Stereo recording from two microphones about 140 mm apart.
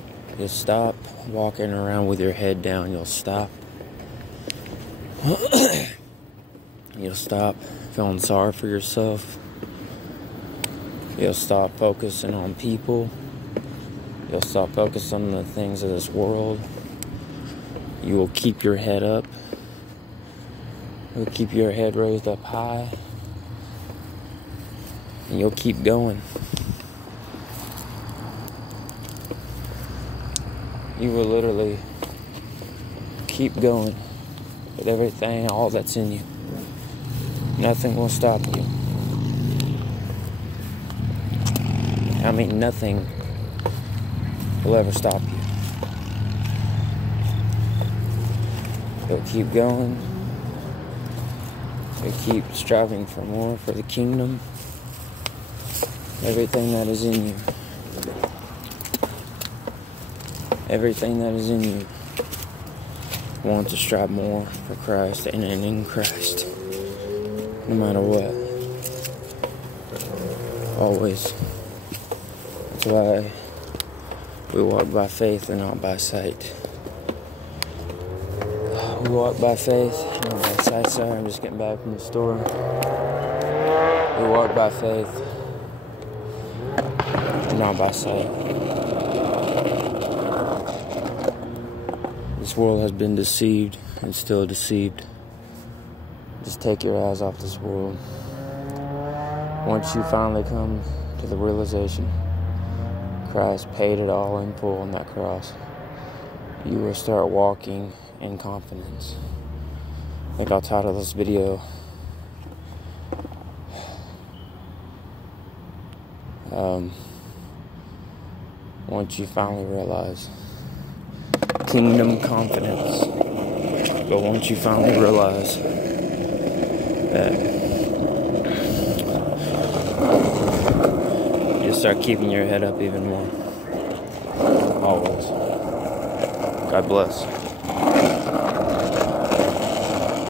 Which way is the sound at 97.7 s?
25° left (ahead or behind).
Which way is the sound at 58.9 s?
40° left (ahead or behind).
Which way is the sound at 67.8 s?
65° left (ahead or behind).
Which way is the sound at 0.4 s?
55° left (ahead or behind).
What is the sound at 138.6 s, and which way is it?
Vehicle, 20° right (ahead or behind).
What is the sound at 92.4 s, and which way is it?
Speech, 55° left (ahead or behind).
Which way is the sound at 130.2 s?
15° right (ahead or behind).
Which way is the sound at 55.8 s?
80° right.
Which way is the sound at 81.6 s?
40° left (ahead or behind).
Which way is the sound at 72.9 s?
55° left (ahead or behind).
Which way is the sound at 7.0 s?
60° left (ahead or behind).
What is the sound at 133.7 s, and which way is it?
Wild animals, 40° right (ahead or behind).